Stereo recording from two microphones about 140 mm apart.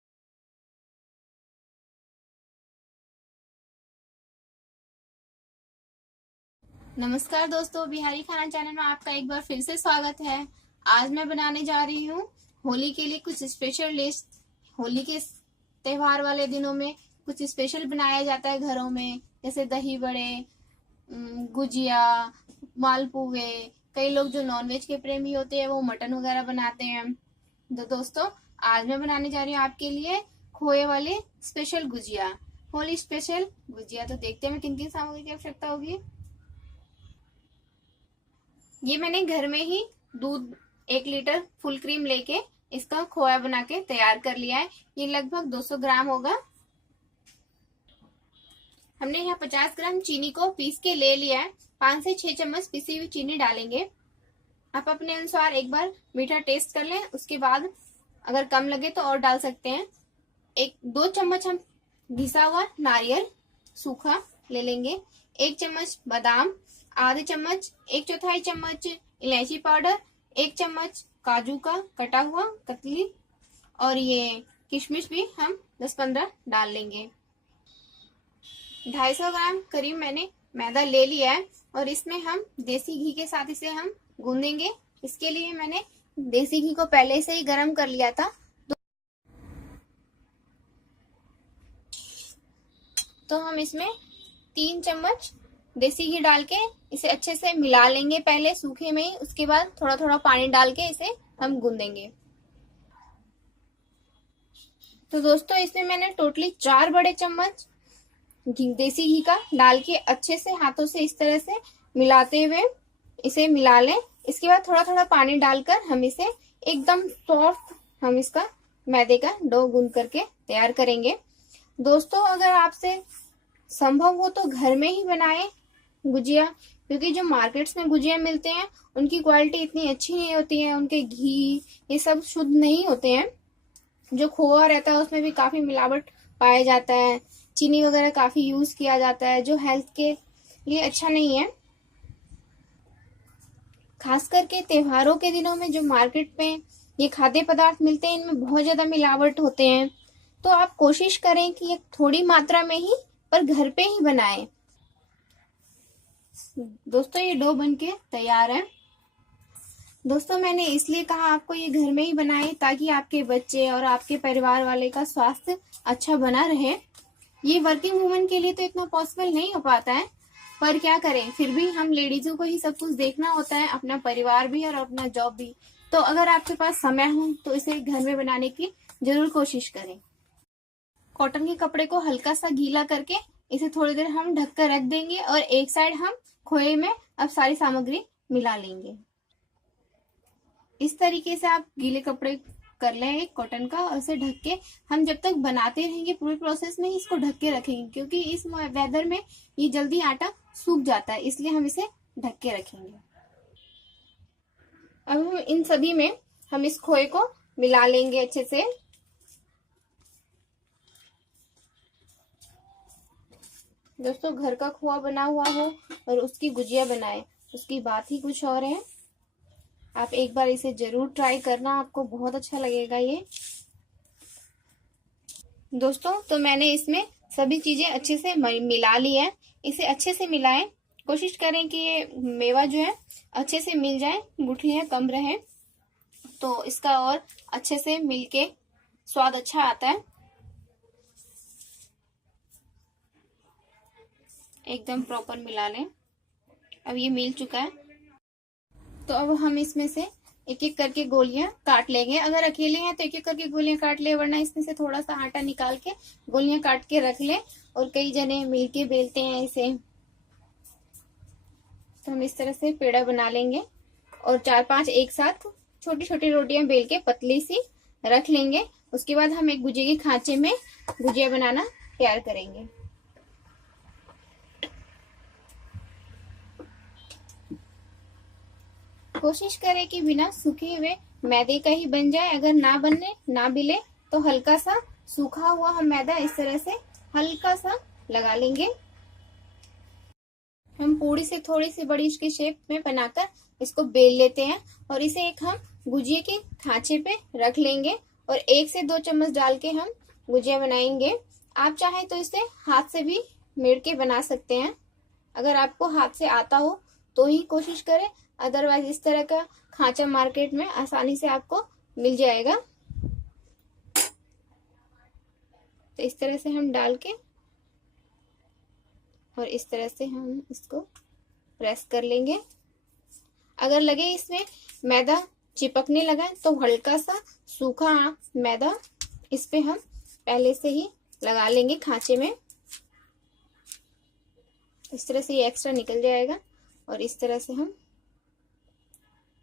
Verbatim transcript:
नमस्कार दोस्तों, बिहारी खाना चैनल में आपका एक बार फिर से स्वागत है। आज मैं बनाने जा रही हूँ होली के लिए कुछ स्पेशल डिश। होली के त्योहार वाले दिनों में कुछ स्पेशल बनाया जाता है घरों में, जैसे दही बड़े, गुजिया, मालपुए। कई लोग जो नॉनवेज के प्रेमी होते हैं वो मटन वगैरह बनाते हैं। तो दोस्तों आज मैं बनाने जा रही हूँ आपके लिए खोए वाले स्पेशल गुजिया, होली स्पेशल गुजिया। तो देखते हैं मैं किन किन सामग्री की आवश्यकता होगी। ये मैंने घर में ही दूध एक लीटर फुल क्रीम लेके इसका खोया बना के तैयार कर लिया है। ये लगभग दो सौ ग्राम होगा। हमने यहाँ पचास ग्राम चीनी को पीस के ले लिया है। पांच से छह चम्मच पिसी हुई चीनी डालेंगे। आप अपने अनुसार एक बार मीठा टेस्ट कर लें, उसके बाद अगर कम लगे तो और डाल सकते हैं। एक दो चम्मच हम घिसा हुआ नारियल सूखा ले लेंगे, एक चम्मच बादाम, आधे चम्मच एक चौथाई चम्मच इलायची पाउडर, एक चम्मच काजू का कटा हुआ कतली, और ये किशमिश भी हम दस पंद्रह डाल लेंगे। ढाई सौ ग्राम करीब मैंने मैदा ले लिया है और इसमें हम देसी घी के साथ इसे हम गूंदेंगे। इसके लिए मैंने देसी घी को पहले से ही गर्म कर लिया था, तो, तो हम इसमें तीन चम्मच देसी घी डाल के इसे अच्छे से मिला लेंगे पहले सूखे में ही। उसके बाद थोड़ा थोड़ा पानी डाल के इसे हम गूंदेंगे। तो दोस्तों इसमें मैंने टोटली चार बड़े चम्मच घी, देसी घी का डाल के अच्छे से हाथों से इस तरह से मिलाते हुए इसे मिला लें। इसके बाद थोड़ा थोड़ा पानी डालकर हम इसे एकदम सॉफ्ट हम इसका मैदे का डो गूंद करके तैयार करेंगे। दोस्तों अगर आपसे संभव हो तो घर में ही बनाएं गुजिया, क्योंकि जो मार्केट्स में गुजिया मिलते हैं उनकी क्वालिटी इतनी अच्छी नहीं होती है। उनके घी ये सब शुद्ध नहीं होते हैं। जो खोआ रहता है उसमें भी काफी मिलावट पाया जाता है, चीनी वगैरह काफी यूज किया जाता है, जो हेल्थ के लिए अच्छा नहीं है। खास करके त्योहारों के दिनों में जो मार्केट में ये खाद्य पदार्थ मिलते हैं इनमें बहुत ज्यादा मिलावट होते हैं। तो आप कोशिश करें कि थोड़ी मात्रा में ही पर घर पे ही बनाएं। दोस्तों ये डो बनके तैयार है। दोस्तों मैंने इसलिए कहा आपको ये घर में ही बनाएं ताकि आपके बच्चे और आपके परिवार वाले का स्वास्थ्य अच्छा बना रहे। ये वर्किंग वुमन के लिए तो इतना पॉसिबल नहीं हो पाता है, पर क्या करें, फिर भी हम लेडीजों को ही सब कुछ देखना होता है, अपना परिवार भी और अपना जॉब भी। तो अगर आपके पास समय हो तो इसे घर में बनाने की जरूर कोशिश करें। कॉटन के कपड़े को हल्का सा गीला करके इसे थोड़ी देर हम ढक कर रख देंगे और एक साइड हम खोए में अब सारी सामग्री मिला लेंगे। इस तरीके से आप गीले कपड़े कर लें एक कॉटन का, और इसे ढक के हम जब तक बनाते रहेंगे पूरे प्रोसेस में इसको ढक के रखेंगे, क्योंकि इस वेदर में ये जल्दी आटा सूख जाता है, इसलिए हम इसे ढक के रखेंगे। अब हम इन सभी में हम इस खोए को मिला लेंगे अच्छे से। दोस्तों घर का खोआ बना हुआ हो और उसकी गुजिया बनाए, उसकी बात ही कुछ और है। आप एक बार इसे जरूर ट्राई करना, आपको बहुत अच्छा लगेगा ये। दोस्तों तो मैंने इसमें सभी चीजें अच्छे से मिला ली है। इसे अच्छे से मिलाएं, कोशिश करें कि ये मेवा जो है अच्छे से मिल जाए, गुठलियां कम रहे, तो इसका और अच्छे से मिलके स्वाद अच्छा आता है। एकदम प्रॉपर मिला लें। अब ये मिल चुका है, तो अब हम इसमें से एक एक करके गोलियां काट लेंगे। अगर अकेले हैं तो एक एक करके गोलियां काट ले, वरना इसमें से थोड़ा सा आटा निकाल के गोलियां काट के रख ले। और कई जने मिलके बेलते हैं इसे, तो हम इस तरह से पेड़ा बना लेंगे और चार पांच एक साथ छोटी छोटी रोटियां बेल के पतली सी रख लेंगे। उसके बाद हम एक गुजिया के खांचे में गुजिया बनाना तैयार करेंगे। कोशिश करें कि बिना सूखे हुए मैदे का ही बन जाए। अगर ना बने ना मिले तो हल्का सा सूखा हुआ हम मैदा इस तरह से हल्का सा लगा लेंगे। हम पूरी से थोड़ी सी बड़ी इसकी शेप में बनाकर इसको बेल लेते हैं और इसे एक हम गुजिया के खांचे पे रख लेंगे और एक से दो चम्मच डाल के हम गुजिया बनाएंगे। आप चाहे तो इसे हाथ से भी मेड़ के बना सकते हैं। अगर आपको हाथ से आता हो तो ही कोशिश करें, अदरवाइज इस तरह का खांचा मार्केट में आसानी से आपको मिल जाएगा। तो इस तरह से हम डाल के और इस तरह से हम इसको प्रेस कर लेंगे। अगर लगे इसमें मैदा चिपकने लगा तो हल्का सा सूखा मैदा इस पे हम पहले से ही लगा लेंगे खांचे में। इस तरह से ये एक्स्ट्रा निकल जाएगा और इस तरह से हम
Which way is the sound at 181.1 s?
40° left (ahead or behind).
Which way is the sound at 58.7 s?
35° left (ahead or behind).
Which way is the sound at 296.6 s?
65° left (ahead or behind).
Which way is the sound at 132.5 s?
50° left (ahead or behind).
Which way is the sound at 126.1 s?
55° left (ahead or behind).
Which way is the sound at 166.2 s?
35° left (ahead or behind).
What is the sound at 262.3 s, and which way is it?
A woman's voice, 50° left (ahead or behind).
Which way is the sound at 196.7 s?
15° left (ahead or behind).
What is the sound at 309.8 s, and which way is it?
A woman's voice, 60° left (ahead or behind).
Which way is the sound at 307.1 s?
75° left (ahead or behind).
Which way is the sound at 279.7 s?
75° left (ahead or behind).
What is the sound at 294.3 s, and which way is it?
A woman's voice, 50° left (ahead or behind).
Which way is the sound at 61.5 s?
35° left (ahead or behind).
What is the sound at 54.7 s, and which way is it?
A child's voice, 35° left (ahead or behind).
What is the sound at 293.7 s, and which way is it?
A woman's voice, 65° left (ahead or behind).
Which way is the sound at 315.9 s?
70° left (ahead or behind).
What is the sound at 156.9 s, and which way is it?
A woman's voice, 45° left (ahead or behind).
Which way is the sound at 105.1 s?
45° left (ahead or behind).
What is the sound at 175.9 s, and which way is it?
A woman's voice, 35° left (ahead or behind).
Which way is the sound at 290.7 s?
45° left (ahead or behind).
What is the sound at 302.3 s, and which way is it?
A woman's voice, 75° left (ahead or behind).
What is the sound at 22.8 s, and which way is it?
A woman's voice, 30° left (ahead or behind).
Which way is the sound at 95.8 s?
50° left (ahead or behind).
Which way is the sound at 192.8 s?
20° left (ahead or behind).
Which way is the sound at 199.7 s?
15° left (ahead or behind).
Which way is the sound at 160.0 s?
45° left (ahead or behind).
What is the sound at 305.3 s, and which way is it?
A woman's voice, 90° left.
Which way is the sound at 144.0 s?
55° left (ahead or behind).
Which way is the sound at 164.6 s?
45° left (ahead or behind).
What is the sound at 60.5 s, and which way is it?
A woman's voice, 45° left (ahead or behind).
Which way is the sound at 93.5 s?
45° left (ahead or behind).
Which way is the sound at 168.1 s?
15° left (ahead or behind).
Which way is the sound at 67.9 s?
40° left (ahead or behind).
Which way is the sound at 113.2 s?
45° left (ahead or behind).